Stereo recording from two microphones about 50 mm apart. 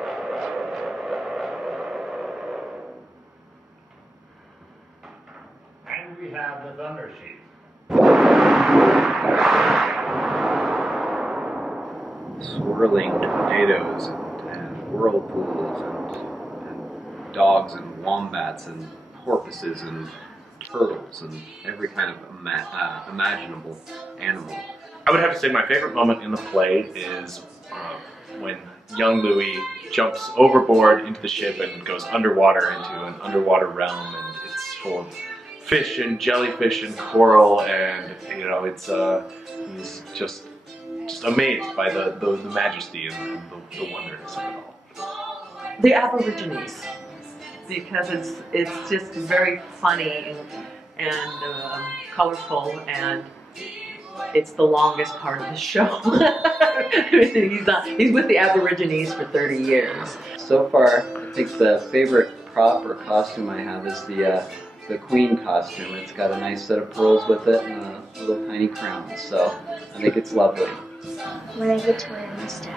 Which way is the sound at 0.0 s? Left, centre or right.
Centre.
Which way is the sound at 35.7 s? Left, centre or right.
Centre.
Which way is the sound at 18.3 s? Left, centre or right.
Centre.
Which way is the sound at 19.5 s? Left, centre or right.
Centre.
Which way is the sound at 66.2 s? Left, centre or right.
Centre.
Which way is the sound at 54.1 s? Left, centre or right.
Centre.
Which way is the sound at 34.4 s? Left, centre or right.
Centre.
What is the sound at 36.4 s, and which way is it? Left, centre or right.
Speech, centre.